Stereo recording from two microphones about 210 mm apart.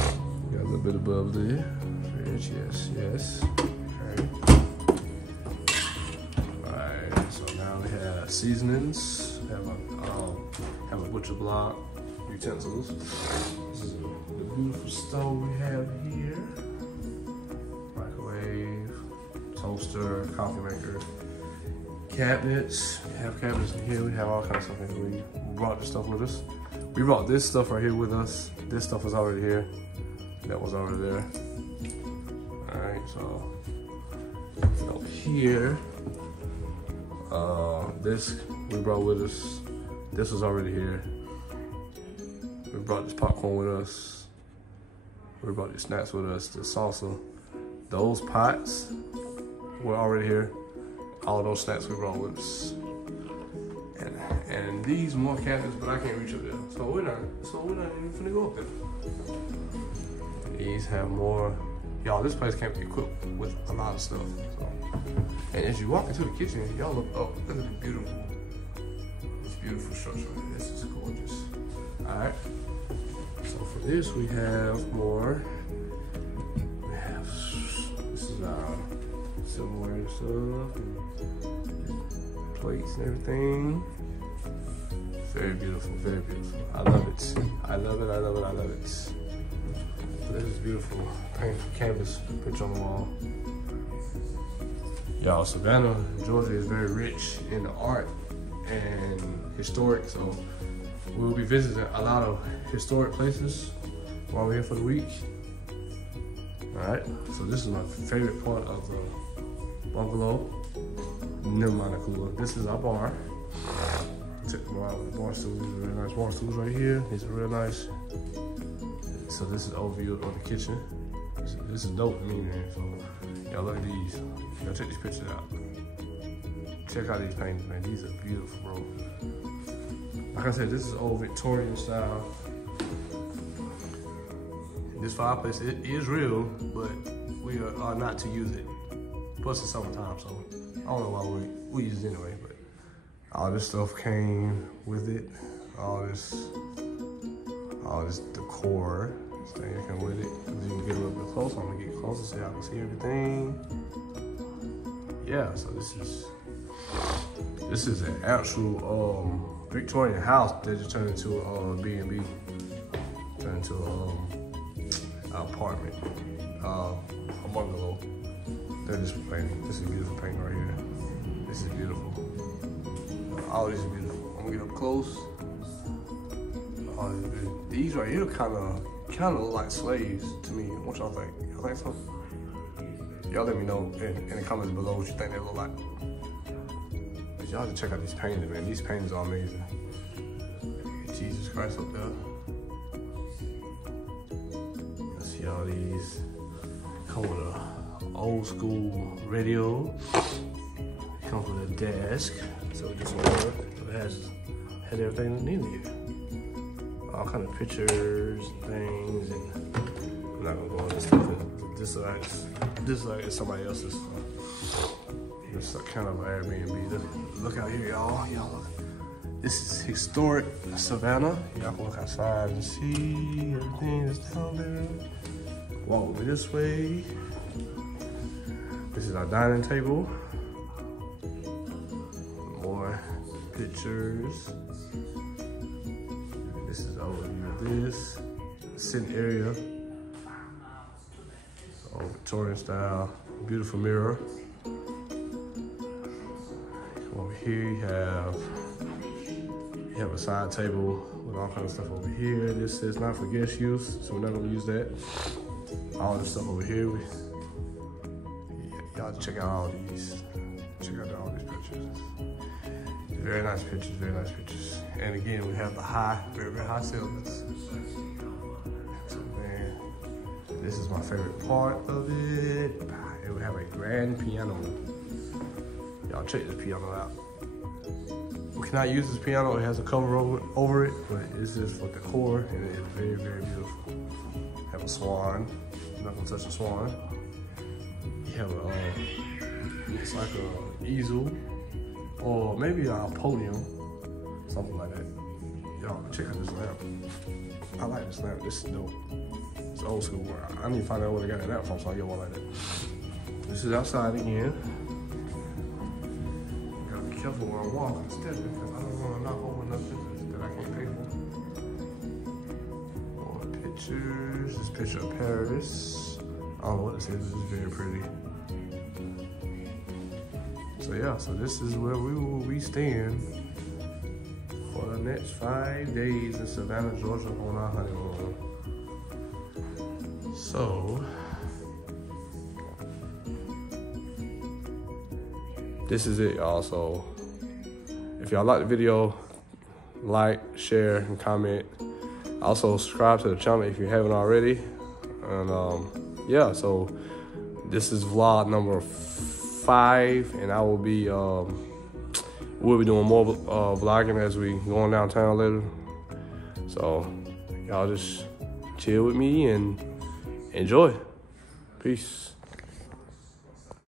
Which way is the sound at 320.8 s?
5° right (ahead or behind).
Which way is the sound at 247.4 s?
5° right (ahead or behind).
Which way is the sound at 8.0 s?
15° right (ahead or behind).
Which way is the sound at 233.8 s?
15° right (ahead or behind).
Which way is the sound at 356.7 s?
5° right (ahead or behind).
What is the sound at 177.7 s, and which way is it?
A man's voice, centre (ahead or behind).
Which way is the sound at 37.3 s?
10° right (ahead or behind).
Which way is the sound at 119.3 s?
15° right (ahead or behind).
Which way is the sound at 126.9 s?
15° right (ahead or behind).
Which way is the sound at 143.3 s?
10° right (ahead or behind).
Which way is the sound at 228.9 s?
10° right (ahead or behind).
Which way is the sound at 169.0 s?
15° right (ahead or behind).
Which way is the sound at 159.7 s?
10° right (ahead or behind).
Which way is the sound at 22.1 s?
15° right (ahead or behind).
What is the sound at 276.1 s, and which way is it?
Speech, 5° right (ahead or behind).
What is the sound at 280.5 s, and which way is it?
Speech, 15° right (ahead or behind).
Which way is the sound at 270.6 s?
15° right (ahead or behind).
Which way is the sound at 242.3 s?
10° right (ahead or behind).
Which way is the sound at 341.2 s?
5° right (ahead or behind).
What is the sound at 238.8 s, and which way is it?
Speech, 15° right (ahead or behind).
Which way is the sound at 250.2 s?
Centre (ahead or behind).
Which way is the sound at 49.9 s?
10° right (ahead or behind).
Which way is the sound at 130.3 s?
10° right (ahead or behind).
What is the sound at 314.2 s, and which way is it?
Speech, 15° right (ahead or behind).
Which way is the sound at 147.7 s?
15° right (ahead or behind).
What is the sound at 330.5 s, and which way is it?
Speech, centre (ahead or behind).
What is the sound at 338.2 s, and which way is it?
Speech, 5° right (ahead or behind).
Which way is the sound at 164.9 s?
5° right (ahead or behind).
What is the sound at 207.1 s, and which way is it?
Speech, 5° right (ahead or behind).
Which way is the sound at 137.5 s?
5° right (ahead or behind).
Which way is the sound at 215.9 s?
5° right (ahead or behind).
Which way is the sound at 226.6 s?
Centre (ahead or behind).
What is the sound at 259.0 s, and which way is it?
Speech, centre (ahead or behind).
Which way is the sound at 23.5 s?
5° right (ahead or behind).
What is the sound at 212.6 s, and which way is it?
Speech, centre (ahead or behind).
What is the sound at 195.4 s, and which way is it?
Music, 5° right (ahead or behind).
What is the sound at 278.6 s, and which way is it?
Speech, 10° right (ahead or behind).